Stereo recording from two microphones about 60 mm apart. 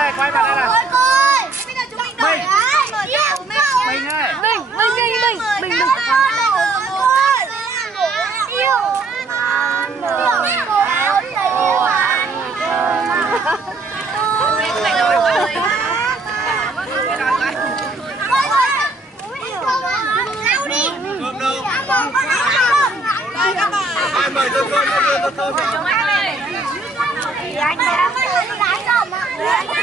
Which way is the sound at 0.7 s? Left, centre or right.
Right.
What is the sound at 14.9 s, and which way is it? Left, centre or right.
Hubbub, centre.